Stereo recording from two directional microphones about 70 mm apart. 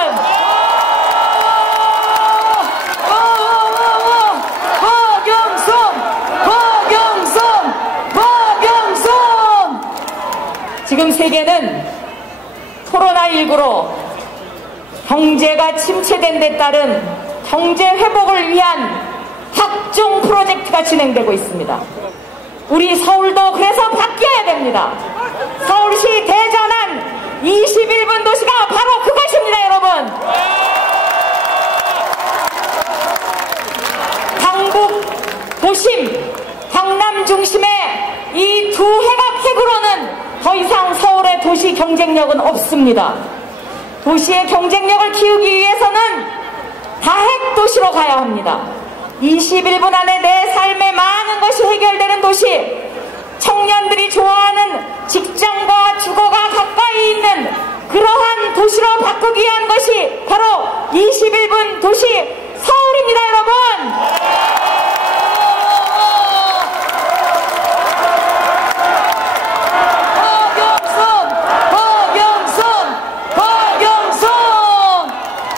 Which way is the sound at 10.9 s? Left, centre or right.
Left.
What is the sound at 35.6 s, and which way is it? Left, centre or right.
Speech, left.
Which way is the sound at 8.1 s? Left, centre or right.
Left.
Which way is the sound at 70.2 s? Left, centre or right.
Left.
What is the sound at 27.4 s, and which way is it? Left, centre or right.
Speech, left.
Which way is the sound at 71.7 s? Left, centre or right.
Left.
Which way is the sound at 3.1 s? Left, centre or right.
Left.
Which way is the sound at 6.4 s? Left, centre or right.
Left.